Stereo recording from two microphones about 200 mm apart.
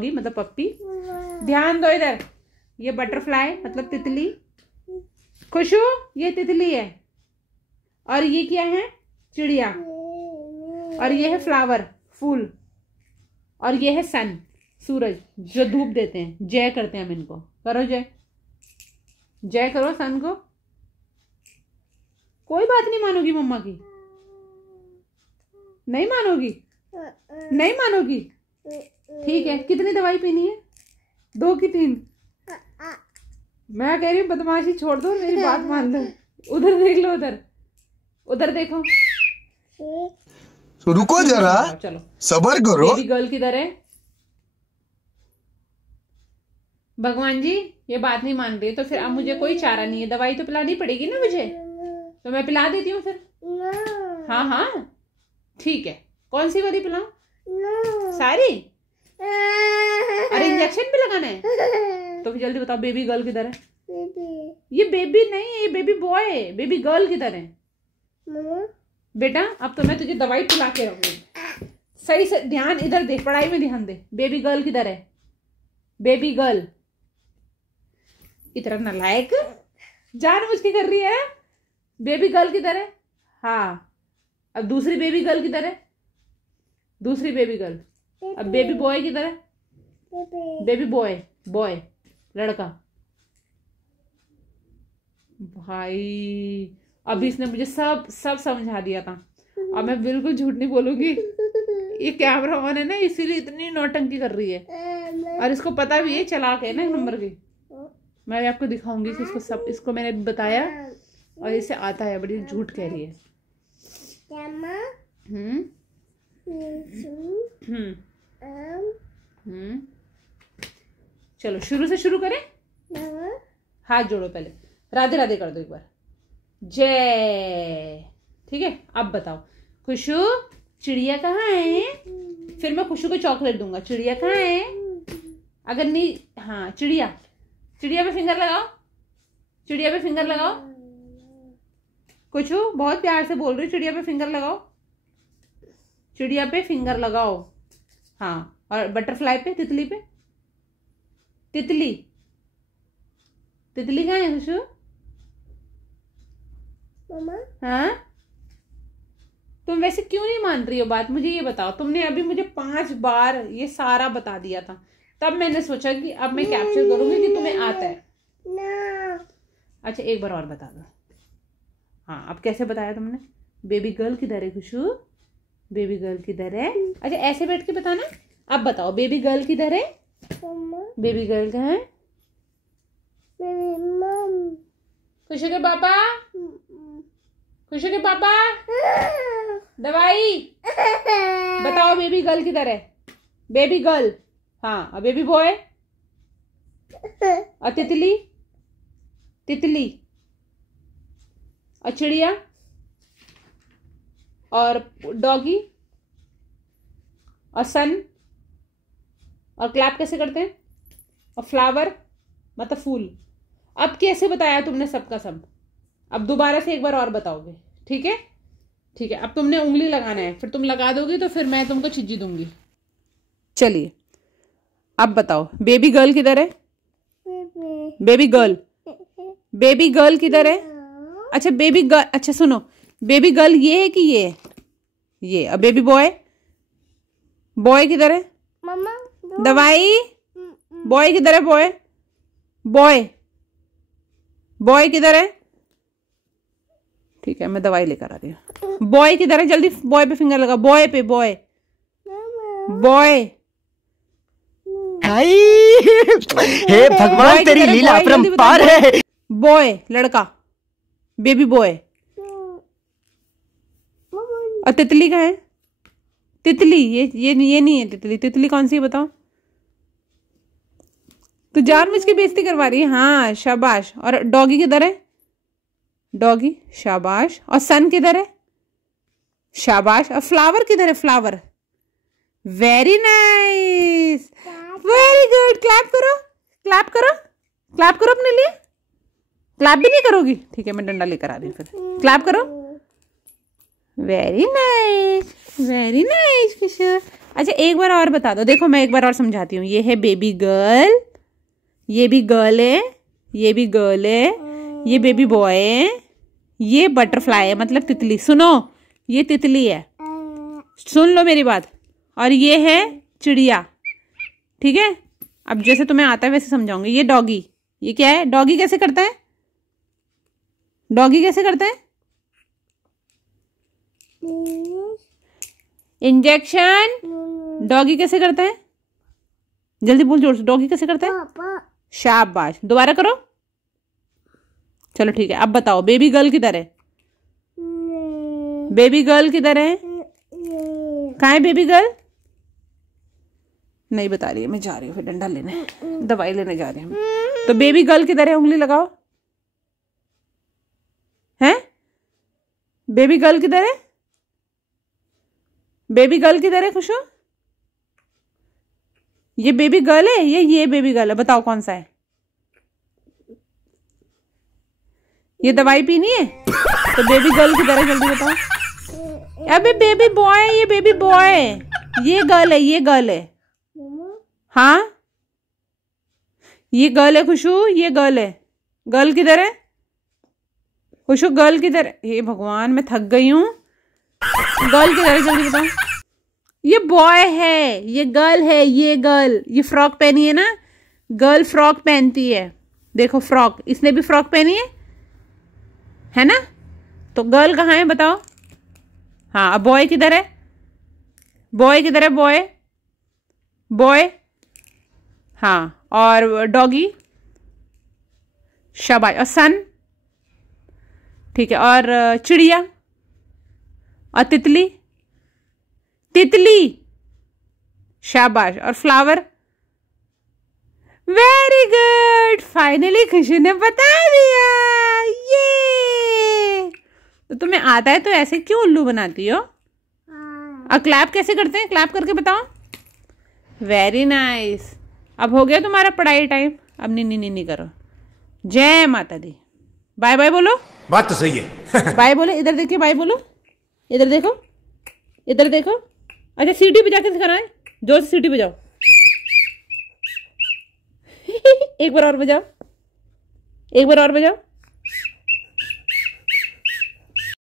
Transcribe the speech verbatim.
मतलब पप्पी। ध्यान दो इधर, ये बटरफ्लाई मतलब तितली। खुशू ये तितली है, और ये क्या है? चिड़िया। और ये है फ्लावर, फूल। और ये है सन, सूरज, जो धूप देते हैं। जय करते हैं हम इनको। करो जय, जय करो सन को। कोई बात नहीं मानोगी मम्मा की? नहीं मानोगी? नहीं मानोगी? ठीक है। कितनी दवाई पीनी है? दो की तीन? मैं कह रही हूँ बदमाशी छोड़ दो, मेरी बात मान लो। उधर देख लो, उधर उधर देखो। रुको जरा, चलो सब्र करो। बेबी गर्ल किधर है? भगवान जी ये बात नहीं मान रही, तो फिर अब मुझे कोई चारा नहीं है। दवाई तो पिलानी पड़ेगी ना मुझे, तो मैं पिला देती हूँ फिर। हाँ हाँ ठीक है। कौन सी वाली पिलाऊं? सारी? अरे इंजेक्शन भी लगाना है? तो फिर जल्दी बताओ बेबी गर्ल किधर है? बेबी। ये बेबी नहीं है, ये बेबी बॉय है। बेबी गर्ल किधर है? बेटा अब तो मैं तुझे दवाई पिला के रहूंगी। सही से ध्यान इधर दे, पढ़ाई में ध्यान दे। बेबी गर्ल किधर है? Baby girl. इतना नालायक, जानबूझ के कर रही है। बेबी गर्ल किधर है? हाँ। अब दूसरी बेबी गर्ल किधर है? दूसरी बेबी गर्ल। अब बेबी बॉय किधर है? बेबी बॉय, बॉय लड़का। भाई अभी इसने मुझे सब सब समझा दिया था। अब मैं बिल्कुल झूठ नहीं बोलूंगी। ये कैमरा ऑन है ना, इसीलिए इतनी नौटंकी कर रही है। और इसको पता भी है चालाक है ना एक नंबर की। मैं भी आपको दिखाऊंगी कि इसको सब, इसको मैंने बताया और इसे आता है। बड़ी झूठ कह रही है। हम्म हम्म हम्म चलो शुरू से शुरू करें। हाथ जोड़ो, पहले राधे राधे कर दो एक बार। जय। ठीक है। अब बताओ खुशू चिड़िया कहाँ है? फिर मैं खुशू को चॉकलेट दूंगा। चिड़िया कहाँ है? अगर नहीं, हाँ चिड़िया, चिड़िया पे फिंगर लगाओ, चिड़िया पे फिंगर लगाओ। खुशू बहुत प्यार से बोल रही हूँ, चिड़िया पे फिंगर लगाओ, चिड़िया पे फिंगर लगाओ। हाँ, और बटरफ्लाई पे, तितली पे, तितली, तितली कहाँ है खुशू? मामा। हाँ तुम वैसे क्यों नहीं मान रही हो बात? मुझे ये बताओ। तुमने अभी मुझे पांच बार ये सारा बता दिया था, तब मैंने सोचा कि अब मैं कैप्चर करूंगी कि तुम्हें आता है ना। अच्छा एक बार और बता दो। हाँ अब कैसे बताया तुमने? बेबी गर्ल किधर है खुशू? बेबी गर्ल किधर है? अच्छा ऐसे बैठ के बताना। अब बताओ बेबी गर्ल किधर है? बेबी गर्ल कहाँ है? खुशू के पापा, खुशू के पापा दवाई बताओ। बेबी गर्ल किधर है? Baby girl. हाँ और बेबी बॉय और तितली, तितली और चिड़िया और डॉगी और सन और क्लैप कैसे करते हैं और फ्लावर मतलब फूल। अब कैसे बताया तुमने सबका सब? अब दोबारा से एक बार और बताओगे, ठीक है? ठीक है। अब तुमने उंगली लगाना है, फिर तुम लगा दोगी तो फिर मैं तुमको छिज्जी दूंगी। चलिए अब बताओ बेबी गर्ल किधर है? बेबी गर्ल, बेबी गर्ल किधर है? अच्छा बेबी गर्ल, अच्छा सुनो, बेबी गर्ल ये है कि ये है? ये। अब बेबी बॉय, बॉय किधर है? मम्मा दवाई। बॉय किधर है? बॉय, बॉय, बॉय किधर है? ठीक है, मैं दवाई लेकर आती हूँ। बॉय किधर है? जल्दी बॉय पे फिंगर लगा। बॉय पे, बॉय बॉय। हे भगवान, तेरी लीला अपरंपार है। बॉय लड़का, बेबी बॉय। और तितली का है? तितली ये ये ये नहीं है तितली। तितली कौन सी है बताओ? तू जान मुझ की बेइज्जती करवा रही है। हाँ शाबाश। और डॉगी किधर है? डॉगी, शाबाश। और सन किधर है? शाबाश। और फ्लावर किधर है? Flower, very nice, very good. Clap करो, क्लैप करो, क्लैप करो अपने लिए। क्लैप भी नहीं करोगी? ठीक है, मैं डंडा लेकर आ रही हूँ फिर। क्लैप करो। वेरी नाइस, वेरी नाइस किशोर। अच्छा एक बार और बता दो। देखो मैं एक बार और समझाती हूँ। ये है बेबी गर्ल, ये भी गर्ल है, ये भी गर्ल है, ये बेबी बॉय है, ये बटरफ्लाई है मतलब तितली। सुनो, ये तितली है, सुन लो मेरी बात। और ये है चिड़िया, ठीक है। अब जैसे तुम्हें आता है वैसे समझाऊंगी। ये डॉगी, ये क्या है? डॉगी कैसे करता है? डॉगी कैसे करता है? इंजेक्शन। डॉगी कैसे करता है? जल्दी बोल जोर से। डॉगी कैसे करता है? शाबाश। दोबारा करो। चलो ठीक है, अब बताओ बेबी गर्ल किधर है? बेबी गर्ल किधर है? कहाँ है बेबी गर्ल? नहीं बता रही है। मैं जा रही हूँ फिर डंडा लेने, दवाई लेने जा रही हूँ। तो बेबी गर्ल किधर है? उंगली लगाओ। हैं? बेबी गर्ल किधर है? बेबी गर्ल किधर है खुशू? ये बेबी गर्ल है, ये ये बेबी गर्ल है। बताओ कौन सा है? ये दवाई पीनी है तो बेबी गर्ल किधर है? जल्दी बताओ। अबे बेबी बॉय है, ये बेबी बॉय है, ये गर्ल है, ये गर्ल है। हाँ ये गर्ल है खुशू, ये गर्ल है। गर्ल किधर है खुशू? गर्ल किधर है? हे भगवान, मैं थक गई हूँ। गर्ल किधर है? जल्दी बताओ। ये बॉय है, ये गर्ल है, ये गर्ल। ये फ्रॉक पहनी है ना, गर्ल फ्रॉक पहनती है। देखो फ्रॉक, इसने भी फ्रॉक पहनी है, है ना? तो गर्ल कहाँ है बताओ? हाँ, अब बॉय किधर है? बॉय किधर है? बॉय बॉय हाँ। और डॉगी, शाबाश। और सन, ठीक है। और चिड़िया और तितली, तितली, शाबाश। और फ्लावर, वेरी गुड। फाइनली खुशी ने बता दिया। ये तो तुम्हें आता है तो ऐसे क्यों उल्लू बनाती हो? और क्लैप कैसे करते हैं? क्लैप करके बताओ। Very nice. अब हो गया तुम्हारा पढ़ाई टाइम। अब नी नी नी नी करो। जय माता दी। बाय बाय बोलो। बात तो सही है। बाय बोलो। इधर देखिए, बाय बोलो। इधर देखो, इधर देखो। अच्छा सीटी बजा के दिखाना है, जोर से सीटी बजाओ। एक बार और बजाओ, एक बार और बजाओ।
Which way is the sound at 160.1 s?
10° left (ahead or behind).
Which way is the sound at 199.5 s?
15° left (ahead or behind).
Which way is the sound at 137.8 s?
15° left (ahead or behind).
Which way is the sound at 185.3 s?
20° left (ahead or behind).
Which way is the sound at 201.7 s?
15° left (ahead or behind).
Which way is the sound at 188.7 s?
5° left (ahead or behind).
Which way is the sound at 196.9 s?
5° left (ahead or behind).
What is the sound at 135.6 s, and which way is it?
A woman's voice, 15° left (ahead or behind).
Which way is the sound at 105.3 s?
15° left (ahead or behind).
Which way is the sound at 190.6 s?
5° left (ahead or behind).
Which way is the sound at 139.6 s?
15° left (ahead or behind).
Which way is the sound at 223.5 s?
15° right (ahead or behind).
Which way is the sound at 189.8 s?
20° left (ahead or behind).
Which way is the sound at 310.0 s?
10° left (ahead or behind).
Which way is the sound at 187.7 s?
20° left (ahead or behind).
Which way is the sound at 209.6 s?
15° left (ahead or behind).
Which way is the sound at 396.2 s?
10° right (ahead or behind).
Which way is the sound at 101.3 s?
Centre (ahead or behind).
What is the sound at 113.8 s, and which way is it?
Sneeze, 15° left (ahead or behind).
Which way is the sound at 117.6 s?
10° left (ahead or behind).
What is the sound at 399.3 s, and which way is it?
Speech, 5° right (ahead or behind).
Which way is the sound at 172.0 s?
10° left (ahead or behind).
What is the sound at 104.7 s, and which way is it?
A child's voice, centre (ahead or behind).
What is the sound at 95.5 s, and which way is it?
Speech, 10° left (ahead or behind).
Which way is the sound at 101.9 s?
15° left (ahead or behind).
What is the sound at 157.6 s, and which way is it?
A woman's voice, 10° left (ahead or behind).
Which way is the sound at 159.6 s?
10° left (ahead or behind).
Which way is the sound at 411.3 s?
5° right (ahead or behind).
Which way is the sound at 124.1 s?
15° left (ahead or behind).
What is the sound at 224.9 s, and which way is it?
Speech, 15° right (ahead or behind).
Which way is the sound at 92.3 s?
10° left (ahead or behind).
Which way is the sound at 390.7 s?
Centre (ahead or behind).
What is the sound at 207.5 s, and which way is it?
A woman's voice, 15° left (ahead or behind).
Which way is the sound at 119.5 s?
10° left (ahead or behind).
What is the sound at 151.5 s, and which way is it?
A woman's voice, 10° left (ahead or behind).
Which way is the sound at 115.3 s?
10° left (ahead or behind).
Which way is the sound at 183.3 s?
5° left (ahead or behind).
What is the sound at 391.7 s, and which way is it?
A woman's voice, 15° left (ahead or behind).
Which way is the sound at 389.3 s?
Centre (ahead or behind).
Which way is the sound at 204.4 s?
15° left (ahead or behind).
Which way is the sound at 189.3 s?
5° left (ahead or behind).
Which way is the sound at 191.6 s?
15° left (ahead or behind).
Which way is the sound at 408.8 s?
10° right (ahead or behind).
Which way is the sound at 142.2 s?
10° left (ahead or behind).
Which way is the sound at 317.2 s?
30° left (ahead or behind).